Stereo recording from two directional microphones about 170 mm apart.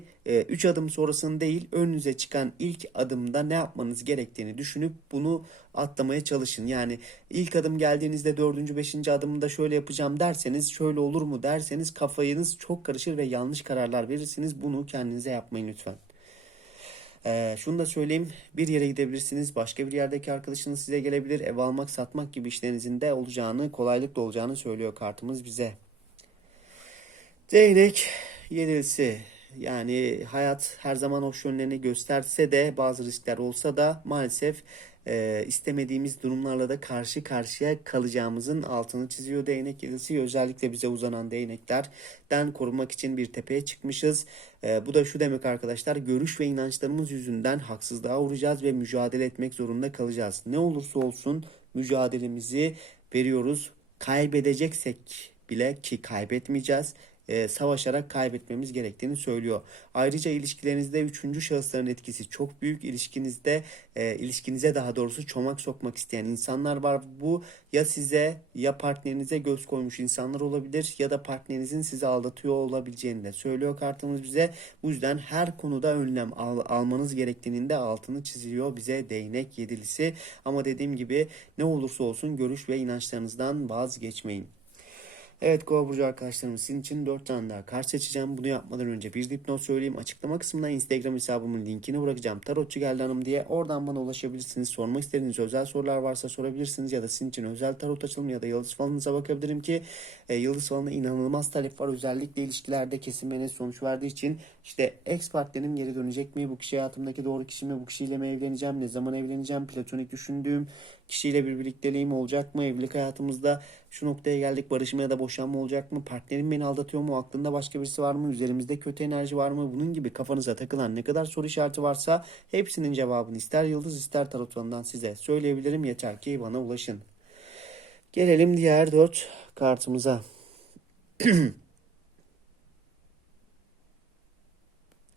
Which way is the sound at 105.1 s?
25° right (ahead or behind).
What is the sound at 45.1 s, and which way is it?
Speech, 45° right (ahead or behind).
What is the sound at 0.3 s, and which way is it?
Speech, 45° right (ahead or behind).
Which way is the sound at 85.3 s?
60° right (ahead or behind).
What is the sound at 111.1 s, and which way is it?
Speech, 40° right (ahead or behind).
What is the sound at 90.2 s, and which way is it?
Speech, 45° right (ahead or behind).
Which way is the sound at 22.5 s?
40° right (ahead or behind).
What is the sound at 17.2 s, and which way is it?
Speech, 35° right (ahead or behind).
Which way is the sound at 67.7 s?
45° right (ahead or behind).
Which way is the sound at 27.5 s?
50° right (ahead or behind).